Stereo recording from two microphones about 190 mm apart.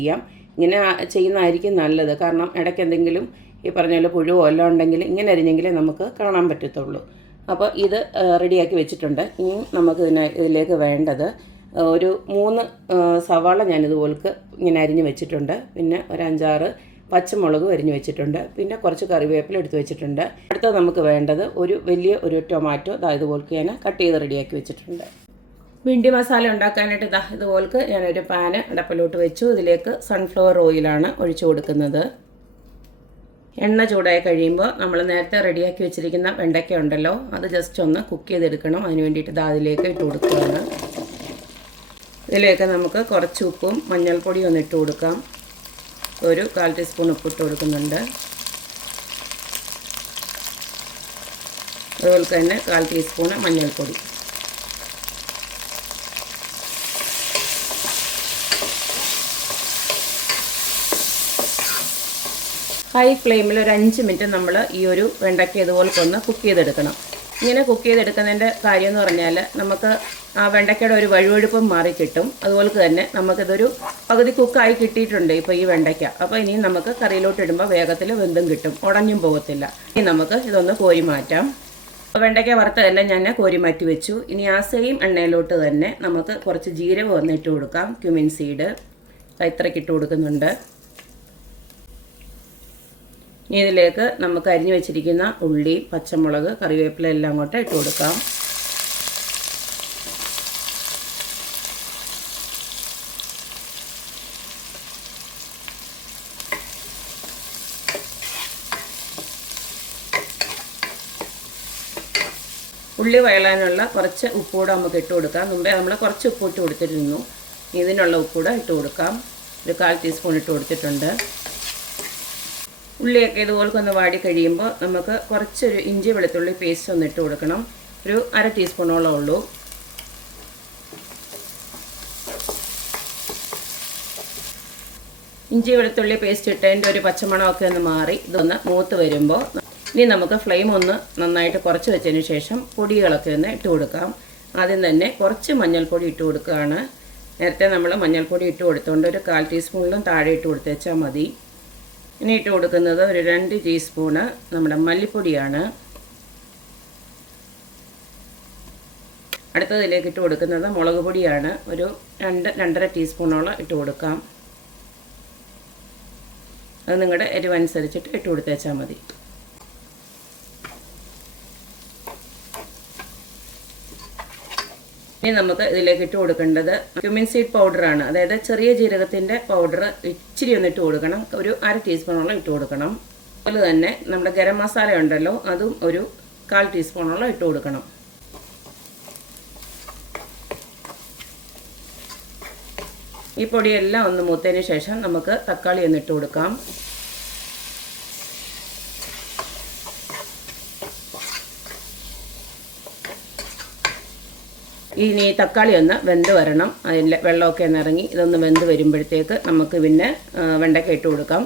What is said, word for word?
ചെയ്യാം. ഇങ്ങനെ ചെയ്യുന്നതായിരിക്കും നല്ലത്. കാരണം ഇടയ്ക്ക് എന്തെങ്കിലും ഈ പറഞ്ഞ പോലെ പുഴുവോ എല്ലാം ഉണ്ടെങ്കിൽ ഇങ്ങനെ അരിഞ്ഞെങ്കിലേ നമുക്ക് കാണാൻ പറ്റത്തുള്ളൂ. അപ്പോൾ ഇത് റെഡിയാക്കി വെച്ചിട്ടുണ്ട്. ഇനിയും നമുക്ക് ഇതിന് ഇതിലേക്ക് വേണ്ടത് ഒരു മൂന്ന് സവാള ഞാനിതുപോലേക്ക് ഇങ്ങനെ അരിഞ്ഞ് വെച്ചിട്ടുണ്ട്. പിന്നെ ഒരു അഞ്ചാറ് പച്ചമുളക് അരിഞ്ഞ് വെച്ചിട്ടുണ്ട്. പിന്നെ കുറച്ച് കറിവേപ്പില എടുത്ത് വെച്ചിട്ടുണ്ട്. അടുത്തത് നമുക്ക് വേണ്ടത് ഒരു വലിയ ഒരു ടൊമാറ്റോ ഇതാ ഇതുപോലേക്ക് ഞാൻ കട്ട് ചെയ്ത് റെഡിയാക്കി വെച്ചിട്ടുണ്ട്. ഭിണ്ടി മസാല ഉണ്ടാക്കാനായിട്ട് ഇതാ ഇതുപോലേക്ക് ഞാനൊരു പാന് അടപ്പിലോട്ട് വെച്ചു. ഇതിലേക്ക് സൺഫ്ലവർ ഓയിലാണ് ഒഴിച്ചു കൊടുക്കുന്നത്. എണ്ണ ചൂടായി കഴിയുമ്പോൾ നമ്മൾ നേരത്തെ റെഡിയാക്കി വെച്ചിരിക്കുന്ന വെണ്ടയ്ക്ക ഉണ്ടല്ലോ, അത് ജസ്റ്റ് ഒന്ന് കുക്ക് ചെയ്തെടുക്കണം. അതിന് വേണ്ടിയിട്ട് ഇതാ അതിലേക്ക് ഇട്ട് കൊടുക്കുകയാണ്. ഇതിലേക്ക് നമുക്ക് കുറച്ച് ഉപ്പും മഞ്ഞൾപ്പൊടിയും ഒന്ന് ഇട്ട് കൊടുക്കാം. ഒരു കാൽ ടീസ്പൂൺ ഉപ്പിട്ട് കൊടുക്കുന്നുണ്ട്. അതുപോലെ തന്നെ കാൽ ടീസ്പൂൺ മഞ്ഞൾപ്പൊടി. ഹൈ ഫ്ലെയിമിൽ ഒരു അഞ്ച് മിനിറ്റ് നമ്മൾ ഈ ഒരു വെണ്ടയ്ക്ക ഇതുപോലെ ഒന്ന് കുക്ക് ചെയ്തെടുക്കണം. ഇങ്ങനെ കുക്ക് ചെയ്തെടുക്കുന്നതിൻ്റെ കാര്യം എന്ന് പറഞ്ഞാൽ നമുക്ക് ആ വെണ്ടയ്ക്കയുടെ ഒരു വഴുവഴുപ്പും മാറി കിട്ടും. അതുപോലെ തന്നെ നമുക്കിതൊരു പകുതി കുക്കായി കിട്ടിയിട്ടുണ്ട് ഇപ്പോൾ ഈ വെണ്ടയ്ക്ക. അപ്പോൾ ഇനിയും നമുക്ക് കറിയിലോട്ട് ഇടുമ്പോൾ വേഗത്തിൽ വെന്തും കിട്ടും, ഉടഞ്ഞും പോകത്തില്ല. ഇനി നമുക്ക് ഇതൊന്ന് കോരി മാറ്റാം. വെണ്ടയ്ക്ക വറുത്തതെല്ലാം ഞാൻ കോരി മാറ്റി വെച്ചു. ഇനി ആ സെയിം എണ്ണയിലോട്ട് തന്നെ നമുക്ക് കുറച്ച് ജീരകം ഒന്ന് ഇട്ട് കൊടുക്കാം. ക്യുമിൻ സീഡ് ഇത്രയ്ക്ക് ഇട്ട് കൊടുക്കുന്നുണ്ട്. ഇനി ഇതിലേക്ക് നമുക്ക് അരിഞ്ഞു വെച്ചിരിക്കുന്ന ഉള്ളി, പച്ചമുളക്, കറിവേപ്പില എല്ലാം അങ്ങോട്ട് ഇട്ട് കൊടുക്കാം. ഉള്ളി വയലാനുള്ള കുറച്ച് ഉപ്പൂടെ നമുക്ക് ഇട്ട് കൊടുക്കാം. മുമ്പേ നമ്മൾ കുറച്ച് ഉപ്പ് ഇട്ട് കൊടുത്തിരുന്നു. ഇതിനുള്ള ഉപ്പൂടെ ഇട്ട് കൊടുക്കാം. ഒരു കാൽ ടീസ്പൂൺ ഇട്ട് കൊടുത്തിട്ടുണ്ട്. ഉള്ളിയൊക്കെ ഇതുപോലെ ഒന്ന് വാടി കഴിയുമ്പോൾ നമുക്ക് കുറച്ചൊരു ഇഞ്ചി വെളുത്തുള്ളി പേസ്റ്റ് ഒന്ന് ഇട്ട് കൊടുക്കണം. ഒരു അര ടീസ്പൂണോളം ഉള്ളൂ. ഇഞ്ചി വെളുത്തുള്ളി പേസ്റ്റ് ഇട്ടതിൻ്റെ ഒരു പച്ചമണമൊക്കെ ഒന്ന് മാറി ഇതൊന്ന് മൂത്ത് വരുമ്പോൾ ഇനി നമുക്ക് ഫ്ലെയിം ഒന്ന് നന്നായിട്ട് കുറച്ച് വെച്ചതിന് ശേഷം പൊടികളൊക്കെ ഒന്ന് ഇട്ട് കൊടുക്കാം. ആദ്യം തന്നെ കുറച്ച് മഞ്ഞൾപ്പൊടി ഇട്ട് കൊടുക്കുകയാണ്. നേരത്തെ നമ്മൾ മഞ്ഞൾപ്പൊടി ഇട്ട് കൊടുത്തുകൊണ്ട് ഒരു കാൽ ടീസ്പൂണിലും താഴെ ഇട്ട് കൊടുത്ത് വെച്ചാൽ മതി. ഇനി ഇട്ട് കൊടുക്കുന്നത് ഒരു രണ്ട് ടീസ്പൂണ് നമ്മുടെ മല്ലിപ്പൊടിയാണ്. അടുത്തതിലേക്ക് ഇട്ട് കൊടുക്കുന്നത് മുളക് പൊടിയാണ്. ഒരു രണ്ട് രണ്ടര ടീസ്പൂണോളം ഇട്ട് കൊടുക്കാം. അത് നിങ്ങളുടെ എരിവനുസരിച്ചിട്ട് ഇട്ട് കൊടുത്തേച്ചാൽ മതി. ഇനി നമുക്ക് ഇതിലേക്ക് ഇട്ട് കൊടുക്കേണ്ടത് ക്യുമിൻ സീഡ് പൗഡറാണ്. അതായത് ചെറിയ ജീരകത്തിൻ്റെ പൗഡർ ഇച്ചിരി ഒന്ന് ഇട്ട് കൊടുക്കണം. ഒരു അര ടീസ്പൂണോളം ഇട്ട് കൊടുക്കണം. അതുപോലെ തന്നെ നമ്മുടെ ഗരം മസാല ഉണ്ടല്ലോ, അതും ഒരു കാൽ ടീസ്പൂണോളം ഇട്ട് കൊടുക്കണം. ഈ പൊടിയെല്ലാം ഒന്ന് മൂത്തതിന് ശേഷം നമുക്ക് തക്കാളി ഒന്ന് ഇട്ട് കൊടുക്കാം. ഇനി തക്കാളി ഒന്ന് വെന്ത് വരണം. അതിൻ്റെ വെള്ളമൊക്കെ ഒന്ന് ഇറങ്ങി ഇതൊന്ന് വെന്ത് വരുമ്പോഴത്തേക്ക് നമുക്ക് പിന്നെ വെണ്ടയ്ക്ക ഇട്ട് കൊടുക്കാം.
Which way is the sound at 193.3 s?
65° right (ahead or behind).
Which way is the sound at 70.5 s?
65° right (ahead or behind).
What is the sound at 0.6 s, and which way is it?
A woman's voice, 45° right (ahead or behind).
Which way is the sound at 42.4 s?
60° right (ahead or behind).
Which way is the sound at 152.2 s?
65° right (ahead or behind).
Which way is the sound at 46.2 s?
65° right (ahead or behind).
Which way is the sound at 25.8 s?
40° right (ahead or behind).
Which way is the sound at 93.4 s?
60° right (ahead or behind).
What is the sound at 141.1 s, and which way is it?
Speech, 60° right (ahead or behind).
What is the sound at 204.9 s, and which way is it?
Speech, 60° right (ahead or behind).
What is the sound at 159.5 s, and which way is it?
Speech, 65° right (ahead or behind).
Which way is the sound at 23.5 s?
25° right (ahead or behind).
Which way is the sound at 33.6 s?
55° right (ahead or behind).